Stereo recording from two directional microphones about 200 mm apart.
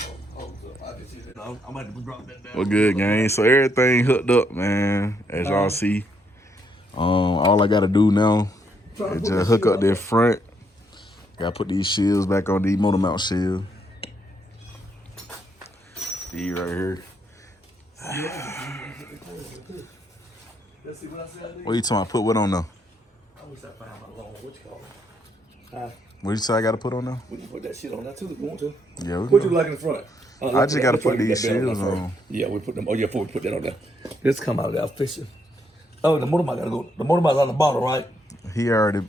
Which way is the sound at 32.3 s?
40° right (ahead or behind).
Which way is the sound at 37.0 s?
20° left (ahead or behind).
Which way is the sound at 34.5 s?
20° left (ahead or behind).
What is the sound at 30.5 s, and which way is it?
Speech, 15° left (ahead or behind).